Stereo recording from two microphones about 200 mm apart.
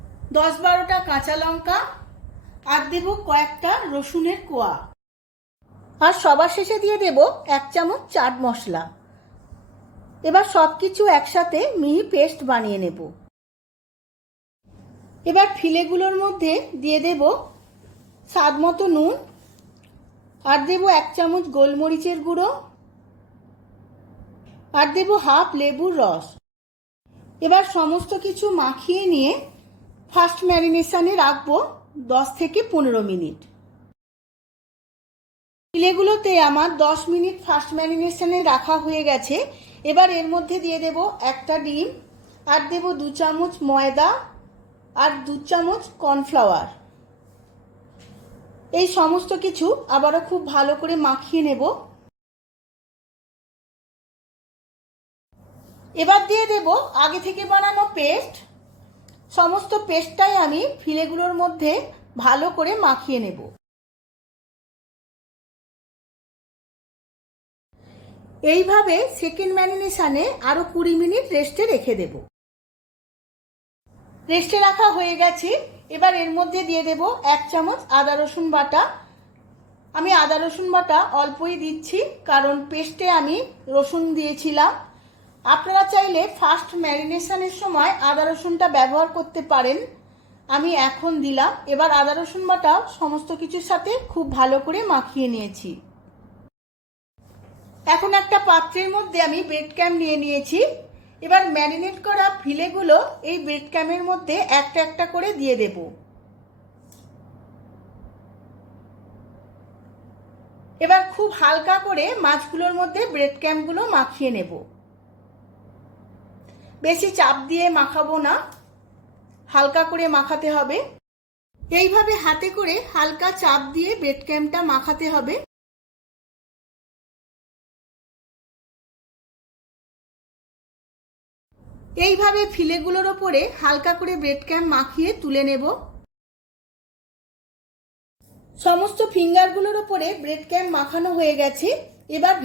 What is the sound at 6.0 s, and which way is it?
A woman's voice, 30° right (ahead or behind).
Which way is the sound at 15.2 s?
35° right (ahead or behind).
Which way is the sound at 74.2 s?
30° right (ahead or behind).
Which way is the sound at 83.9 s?
15° right (ahead or behind).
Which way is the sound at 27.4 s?
35° right (ahead or behind).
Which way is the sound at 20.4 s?
35° right (ahead or behind).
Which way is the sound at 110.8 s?
35° right (ahead or behind).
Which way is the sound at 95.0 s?
30° right (ahead or behind).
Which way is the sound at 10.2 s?
25° right (ahead or behind).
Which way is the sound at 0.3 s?
45° right (ahead or behind).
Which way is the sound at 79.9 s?
35° right (ahead or behind).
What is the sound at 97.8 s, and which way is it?
A woman's voice, 35° right (ahead or behind).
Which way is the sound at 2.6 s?
35° right (ahead or behind).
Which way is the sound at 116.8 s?
35° right (ahead or behind).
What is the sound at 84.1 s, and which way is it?
A woman's voice, 30° right (ahead or behind).